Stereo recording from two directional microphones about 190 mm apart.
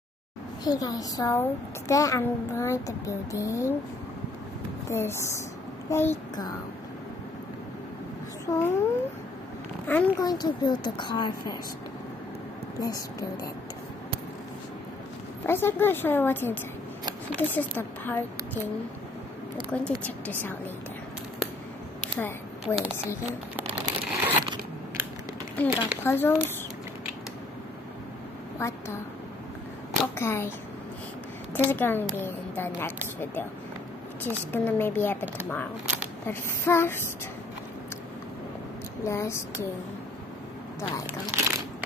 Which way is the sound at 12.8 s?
20° left (ahead or behind).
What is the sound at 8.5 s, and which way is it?
A woman's voice, 15° left (ahead or behind).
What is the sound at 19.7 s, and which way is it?
A woman's voice, 5° left (ahead or behind).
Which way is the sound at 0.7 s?
20° left (ahead or behind).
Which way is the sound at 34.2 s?
10° left (ahead or behind).